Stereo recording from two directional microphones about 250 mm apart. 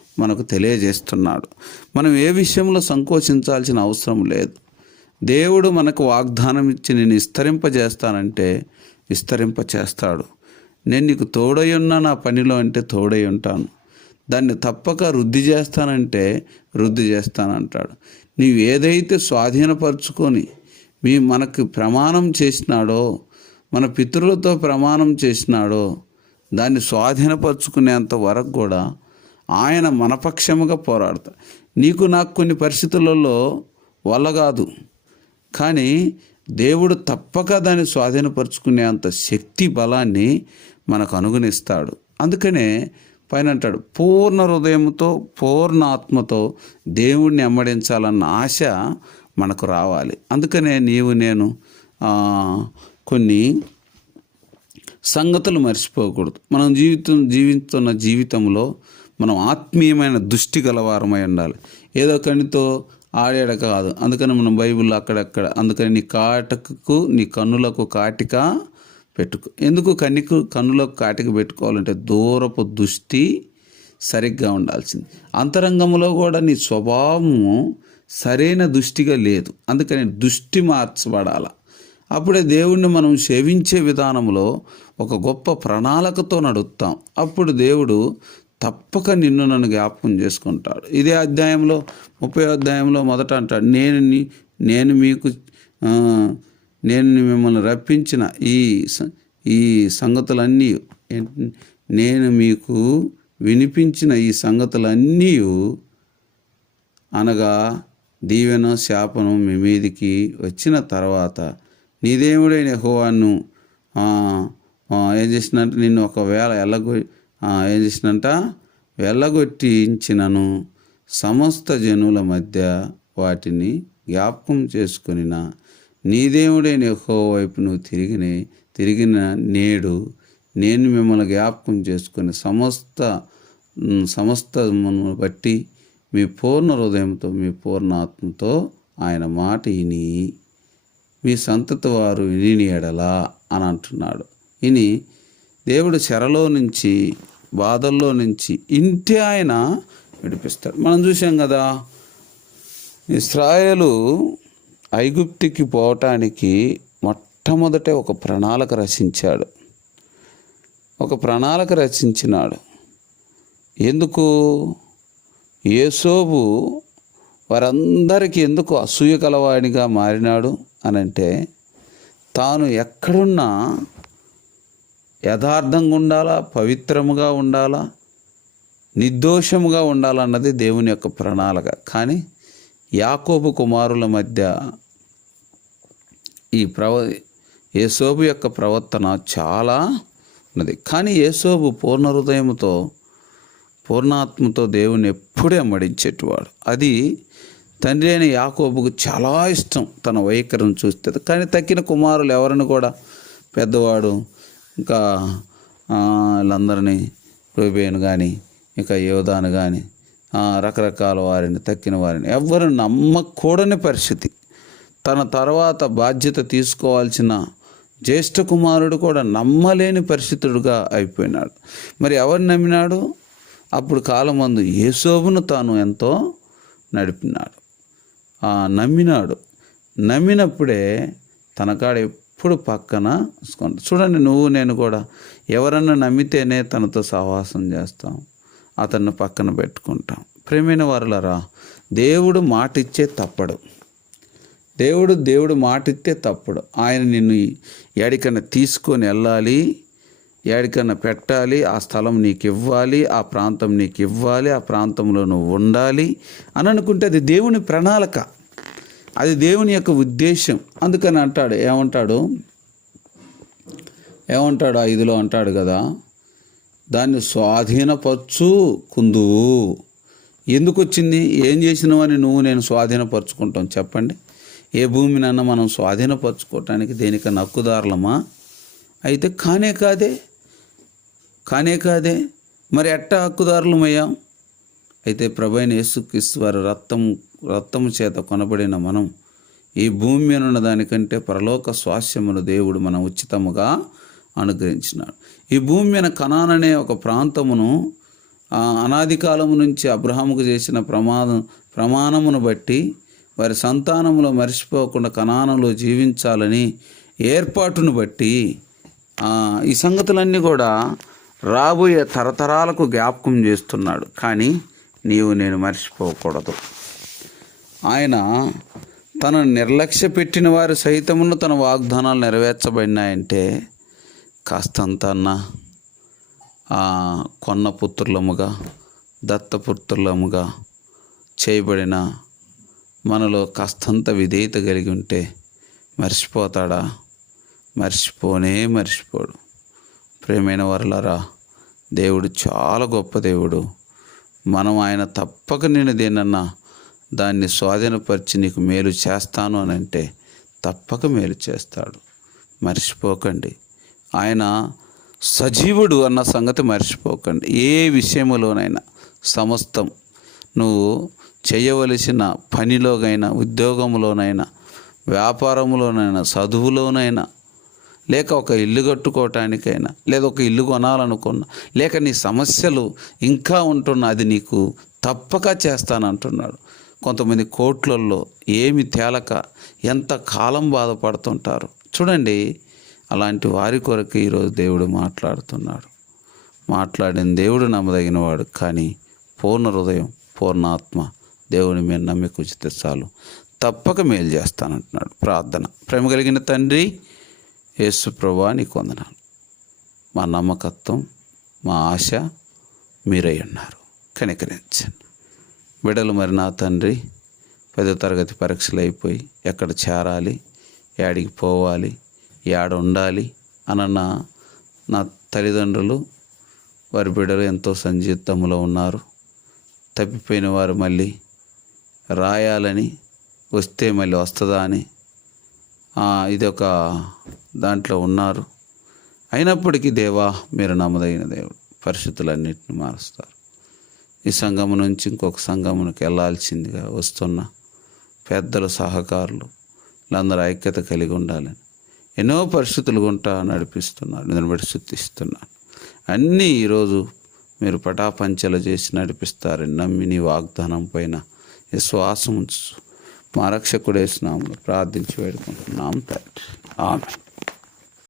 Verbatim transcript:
మనకు తెలియజేస్తున్నాడు. మనం ఏ విషయంలో సంకోచించాల్సిన అవసరం లేదు. దేవుడు మనకు వాగ్దానం ఇచ్చి నేను విస్తరింపజేస్తానంటే విస్తరింప చేస్తాడు. నేను నీకు తోడై ఉన్నా నా పనిలో అంటే తోడై ఉంటాను. దాన్ని తప్పక వృద్ధి చేస్తానంటే వృద్ధి చేస్తానంటాడు. నీవు ఏదైతే స్వాధీనపరుచుకొని మీ మనకు ప్రమాణం చేసినాడో, మన పితరులతో ప్రమాణం చేసినాడో దాన్ని స్వాధీనపరుచుకునేంత వరకు కూడా ఆయన మనపక్షముగా పోరాడతాడు. నీకు నాకు కొన్ని పరిస్థితులలో వల్ల కాదు, కానీ దేవుడు తప్పక దాన్ని స్వాధీనపరుచుకునే అంత శక్తి బలాన్ని మనకు అనుగుణిస్తాడు. అందుకనే పైన అంటాడు, పూర్ణ హృదయంతో పూర్ణ ఆత్మతో దేవుడిని వెంబడించాలన్న ఆశ మనకు రావాలి. అందుకనే నీవు నేను కొన్ని సంగతులు మర్చిపోకూడదు. మనం జీవితం జీవిస్తున్న జీవితంలో మనం ఆత్మీయమైన దృష్టి గలవారమై ఉండాలి. ఏదో కనితో ఆడాడ కాదు. అందుకని మనం బైబిల్లో అక్కడక్కడ అందుకని నీ కాటకు నీ కన్నులకు కాటిక పెట్టుకో. ఎందుకు కన్నికు కన్నులకు కాటిక పెట్టుకోవాలంటే దూరపు దృష్టి సరిగ్గా ఉండాల్సింది. అంతరంగంలో కూడా నీ స్వభావము సరైన దృష్టిగా లేదు. అందుకని దృష్టి మార్చబడాల. అప్పుడే దేవుణ్ణి మనం సేవించే విధానంలో ఒక గొప్ప ప్రణాళికతో నడుస్తాం. అప్పుడు దేవుడు తప్పక నిన్ను నన్ను జ్ఞాపకం చేసుకుంటాడు. ఇదే అధ్యాయంలో ముప్పై అధ్యాయంలో మొదట అంటాడు, నేను నేను మీకు నేను మిమ్మల్ని రప్పించిన ఈ ఈ సంగతులన్నీ నేను మీకు వినిపించిన ఈ సంగతులన్నీ అనగా దీవెన శాపను మీ మీదికి వచ్చిన తర్వాత నీ దేవుడైన యెహోవాను ఏం చేసినట్టు నిన్ను ఒకవేళ ఎల్లగొ ఏం చేసినంట వెళ్ళగొట్టించినను సమస్త జనుల మధ్య వాటిని జ్ఞాపకం చేసుకునిన నీ దేవుడైన యెహోవా వైపు నువ్వు తిరిగిన తిరిగిన నేడు నేను మిమ్మల్ని జ్ఞాపకం చేసుకుని సమస్త సమస్తమును బట్టి మీ పూర్ణ హృదయంతో మీ పూర్ణ ఆత్మతో ఆయన మాట విని మీ సంతతి వారు విని ఎడలా అని అంటున్నాడు. ఇని దేవుడు చెరలో నుంచి బాధల్లో నుంచి ఇంటి ఆయన విడిపిస్తాడు. మనం చూసాం కదా, ఇశ్రాయేలు ఐగుప్తుకి పోవటానికి మొట్టమొదటే ఒక ప్రణాళిక రచించాడు ఒక ప్రణాళిక రచించినాడు ఎందుకు? యోసేపు వారందరికీ ఎందుకు అసూయ కలవాడిగా మారినాడు అనంటే, తాను ఎక్కడున్నా యథార్థంగా ఉండాలా, పవిత్రముగా ఉండాలా, నిర్దోషముగా ఉండాలన్నది దేవుని యొక్క ప్రణాళిక. కానీ యాకోబు కుమారుల మధ్య ఈ ప్రవ యోసేపు యొక్క ప్రవర్తన చాలా ఉన్నది. కానీ యోసేపు పూర్ణ హృదయంతో పూర్ణాత్మతో దేవుని ఎప్పుడూ వెంబడించేటివాడు. అది తండ్రి అయిన యాకోబుకు చాలా ఇష్టం తన వైఖరిని చూస్తే. కానీ తక్కిన కుమారులు ఎవరిని కూడా పెద్దవాడు ఇంకా వీళ్ళందరినీ రూబేను కానీ ఇంకా యోదాను కానీ రకరకాల వారిని తక్కిన వారిని ఎవరు నమ్మకూడని పరిస్థితి. తన తర్వాత బాధ్యత తీసుకోవాల్సిన జ్యేష్ఠ కుమారుడు కూడా నమ్మలేని పరిస్థితుడుగా అయిపోయినాడు. మరి ఎవరు నమ్మినాడు? అప్పుడు కాలమందు యోసేపును తాను ఎంతో నడిపినాడు, నమ్మినాడు. నమ్మినప్పుడే తన కాడ ఎప్పుడు పక్కన చూడండి. నువ్వు నేను కూడా ఎవరన్నా నమ్మితేనే తనతో సహవాసం చేస్తాం, అతన్ని పక్కన పెట్టుకుంటాం. ప్రేమైన వారులారా, దేవుడు మాట ఇచ్చే తప్పడు. దేవుడు దేవుడు మాట ఇస్తే తప్పుడు. ఆయన నిన్ను ఎక్కడికన్నా తీసుకొని వెళ్ళాలి, ఎక్కడికన్నా పెట్టాలి, ఆ స్థలం నీకు ఇవ్వాలి, ఆ ప్రాంతం నీకు ఇవ్వాలి, ఆ ప్రాంతంలో నువ్వు ఉండాలి అని అనుకుంటే అది దేవుని ప్రణాళిక, అది దేవుని యొక్క ఉద్దేశం. అందుకని అంటాడు, ఏమంటాడు ఏమంటాడు ఐదులో అంటాడు కదా, దాన్ని స్వాధీనపరచుకుందువు. ఎందుకు వచ్చింది? ఏం చేసినవని నువ్వు నేను స్వాధీనపరచుకుంటాం చెప్పండి? ఏ భూమినన్నా మనం స్వాధీనపరచుకోవటానికి దేనికన్నా హక్కుదారులమా? అయితే కానే కాదే కానే కాదే మరి ఎట్టా హక్కుదారులమయ్యాం? అయితే ప్రభువైన యేసుక్రీస్తు వారి రక్తం రక్తము చేత కొనబడిన మనం ఈ భూమి మీద ఉన్న దానికంటే పరలోక స్వాస్యమును దేవుడు మనం ఉచితముగా అనుగ్రహించినాడు. ఈ భూమి మీద కనాన్ అనే ఒక ప్రాంతమును అనాది కాలము నుంచి అబ్రహాముకు చేసిన ప్రమాదం ప్రమాణమును బట్టి వారి సంతానంలో మరిచిపోకుండా కనానులో జీవించాలని ఏర్పాటును బట్టి ఈ సంగతులన్నీ కూడా రాబోయే తరతరాలకు జ్ఞాపకం చేస్తున్నాడు. కానీ నీవు నేను మర్చిపోకూడదు. ఆయన తన నిర్లక్ష్య పెట్టిన వారి సైతమును తన వాగ్దానాలు నెరవేర్చబడినాయంటే కాస్తంత అన్న కొన్న పుత్రులముగా దత్తపుత్రులముగా చేయబడిన మనలో కాస్తంత విధేయత కలిగి ఉంటే మర్చిపోతాడా? మర్చిపోనే మర్చిపోడు. ప్రియమైన వారలారా, దేవుడు చాలా గొప్ప దేవుడు. మనం ఆయన తప్పక నేను దేనన్నా దాన్ని స్వాధీనపరిచి నీకు మేలు చేస్తాను అని అంటే తప్పక మేలు చేస్తాడు. మర్చిపోకండి. ఆయన సజీవుడు అన్న సంగతి మర్చిపోకండి. ఏ విషయంలోనైనా సమస్తం నువ్వు చేయవలసిన పనిలోనైనా, ఉద్యోగంలోనైనా, వ్యాపారంలోనైనా, చదువులోనైనా, లేక ఒక ఇల్లు కట్టుకోవటానికైనా, లేదా ఒక ఇల్లు కొనాలనుకున్నా, లేక నీ సమస్యలు ఇంకా ఉంటున్నా అది నీకు తప్పక చేస్తానంటున్నాడు. కొంతమంది కోట్లల్లో ఏమి తేలక ఎంత కాలం బాధపడుతుంటారు చూడండి. అలాంటి వారి కొరకు ఈరోజు దేవుడు మాట్లాడుతున్నాడు. మాట్లాడిన దేవుడు నమ్మదగినవాడు. కానీ పూర్ణ హృదయం, పూర్ణాత్మ దేవుని మీద నమ్మిక ఉచిత చాలు, తప్పక మేలు చేస్తానంటున్నాడు. ప్రార్థన. ప్రేమ కలిగిన తండ్రి యేసు ప్రభువా, నీకు వందనాలు. మా నమ్మకత్వం, మా ఆశ మీరై ఉన్నారు. కనికరించండి. బిడ్డలు మరి నా తండ్రి పదో తరగతి పరీక్షలు అయిపోయి ఎక్కడ చేరాలి, ఏడికి పోవాలి, ఏడ ఉండాలి అన్న నా తల్లిదండ్రులు వారి బిడ్డలు ఎంతో సందిగ్ధంలో ఉన్నారు. తప్పిపోయిన వారు మళ్ళీ రాయాలని, వస్తే మళ్ళీ వస్తుందా అని ఇదొక దాంట్లో ఉన్నారు. అయినప్పటికీ దేవా, మీరు నమ్మదగిన దేవుడు, పరిస్థితులన్నింటినీ మారుస్తారు. ఈ సంఘము నుంచి ఇంకొక సంఘమునికి వెళ్ళాల్సిందిగా వస్తున్న పెద్దలు, సహకారులు వీళ్ళందరూ ఐక్యత కలిగి ఉండాలని ఎన్నో పరిస్థితులు గుంటా నడిపిస్తున్నాడు. నేను బట్టి స్తుతిస్తున్నాను. అన్నీ ఈరోజు మీరు పటాపంచలు చేసి నడిపిస్తారని నమ్మి నీ వాగ్దానం పైన విశ్వాసం ఉంచు. మా రక్షకుడు యేసు నామములో ప్రార్థించి వేడుకుంటున్నాం తండ్రి. ఆమేన్.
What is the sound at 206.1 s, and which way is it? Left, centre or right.
A man's voice, left.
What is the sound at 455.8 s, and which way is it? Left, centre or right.
Speech, centre.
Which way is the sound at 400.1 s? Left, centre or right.
Left.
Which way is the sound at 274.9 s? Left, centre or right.
Left.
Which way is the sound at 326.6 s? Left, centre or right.
Left.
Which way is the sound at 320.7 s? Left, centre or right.
Left.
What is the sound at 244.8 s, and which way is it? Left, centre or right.
Speech, left.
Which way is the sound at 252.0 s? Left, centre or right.
Left.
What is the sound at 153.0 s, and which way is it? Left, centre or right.
Speech, left.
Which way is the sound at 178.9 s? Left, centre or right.
Left.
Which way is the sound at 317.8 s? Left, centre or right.
Left.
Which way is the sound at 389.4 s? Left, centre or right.
Left.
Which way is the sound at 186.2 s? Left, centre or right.
Left.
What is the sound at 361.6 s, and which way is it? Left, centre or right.
Speech, left.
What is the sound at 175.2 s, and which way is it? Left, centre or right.
A man's voice, left.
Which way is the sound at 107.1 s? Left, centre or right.
Left.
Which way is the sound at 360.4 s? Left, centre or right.
Left.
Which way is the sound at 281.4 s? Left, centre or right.
Left.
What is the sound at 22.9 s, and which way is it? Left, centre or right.
Speech, left.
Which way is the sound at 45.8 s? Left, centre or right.
Left.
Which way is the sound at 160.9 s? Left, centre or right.
Left.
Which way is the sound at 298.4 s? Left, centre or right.
Left.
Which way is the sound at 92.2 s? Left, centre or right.
Left.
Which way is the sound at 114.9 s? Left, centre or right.
Left.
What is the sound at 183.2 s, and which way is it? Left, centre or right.
A man's voice, left.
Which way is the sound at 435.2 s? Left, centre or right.
Left.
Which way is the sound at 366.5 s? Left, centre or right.
Left.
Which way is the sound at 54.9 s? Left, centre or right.
Left.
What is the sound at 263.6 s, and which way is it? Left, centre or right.
Speech, left.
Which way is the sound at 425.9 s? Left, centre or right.
Left.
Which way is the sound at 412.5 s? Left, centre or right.
Left.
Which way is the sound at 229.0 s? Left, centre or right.
Left.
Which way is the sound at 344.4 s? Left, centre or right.
Left.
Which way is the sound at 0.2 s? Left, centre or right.
Left.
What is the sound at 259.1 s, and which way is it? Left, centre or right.
Speech, left.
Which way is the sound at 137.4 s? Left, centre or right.
Left.